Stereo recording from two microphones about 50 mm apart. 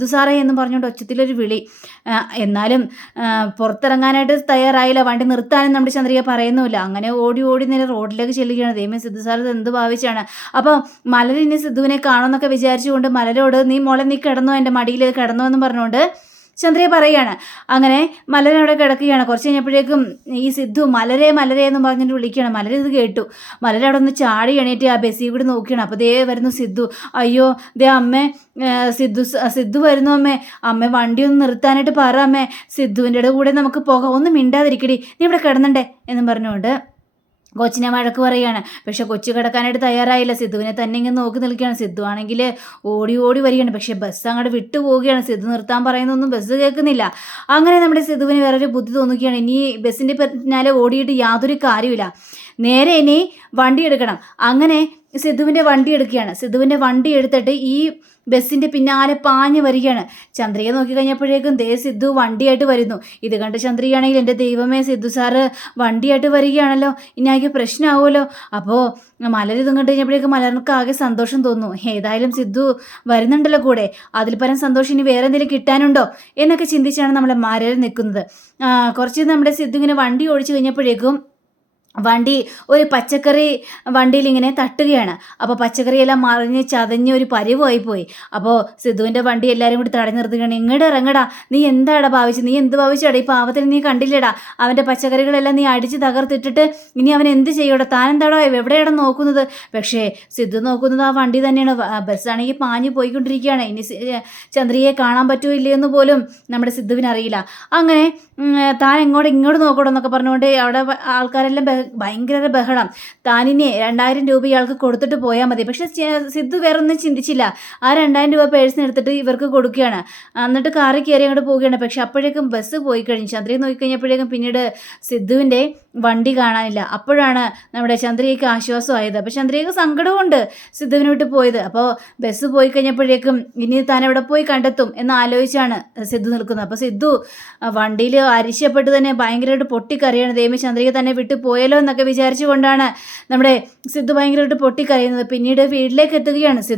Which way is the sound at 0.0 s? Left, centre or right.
Left.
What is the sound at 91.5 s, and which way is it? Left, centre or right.
A woman's voice, left.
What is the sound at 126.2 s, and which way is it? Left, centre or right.
A woman's voice, left.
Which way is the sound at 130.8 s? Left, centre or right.
Left.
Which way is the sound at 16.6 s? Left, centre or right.
Left.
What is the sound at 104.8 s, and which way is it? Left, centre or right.
Speech, left.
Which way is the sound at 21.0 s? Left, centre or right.
Left.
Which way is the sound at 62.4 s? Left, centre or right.
Left.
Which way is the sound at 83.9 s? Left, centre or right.
Left.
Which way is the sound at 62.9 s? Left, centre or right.
Left.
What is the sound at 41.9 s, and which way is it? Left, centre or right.
A woman's voice, left.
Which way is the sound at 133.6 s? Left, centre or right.
Left.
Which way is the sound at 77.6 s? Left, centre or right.
Left.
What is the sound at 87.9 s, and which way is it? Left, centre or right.
Speech, left.